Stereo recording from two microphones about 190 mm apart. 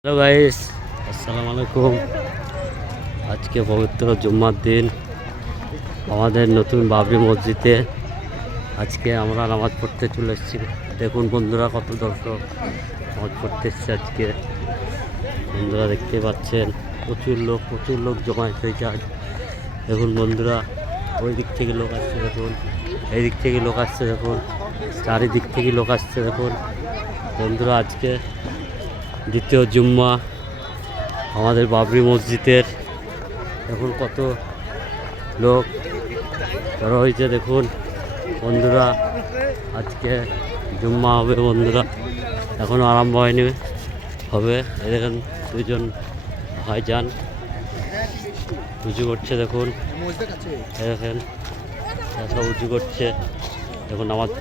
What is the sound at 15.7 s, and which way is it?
Speech, 25° right (ahead or behind).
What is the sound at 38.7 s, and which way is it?
Speech, 20° right (ahead or behind).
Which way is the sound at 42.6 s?
20° right (ahead or behind).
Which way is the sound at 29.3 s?
30° right (ahead or behind).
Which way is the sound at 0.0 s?
10° right (ahead or behind).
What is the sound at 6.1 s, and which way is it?
Speech, 20° right (ahead or behind).